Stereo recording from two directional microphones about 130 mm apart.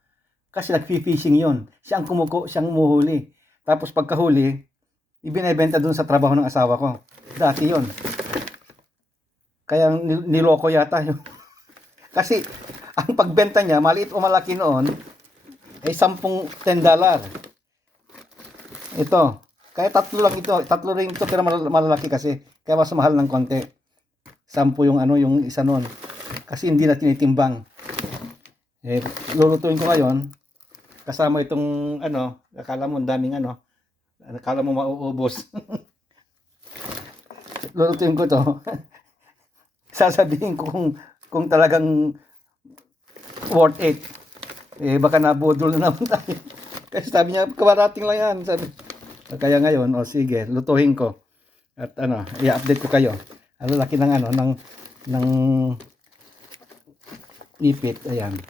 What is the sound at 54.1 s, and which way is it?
Speech, 25° right (ahead or behind).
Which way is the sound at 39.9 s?
20° right (ahead or behind).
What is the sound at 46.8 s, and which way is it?
Speech, 30° right (ahead or behind).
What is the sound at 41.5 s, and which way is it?
Speech, 20° right (ahead or behind).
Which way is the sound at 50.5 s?
15° right (ahead or behind).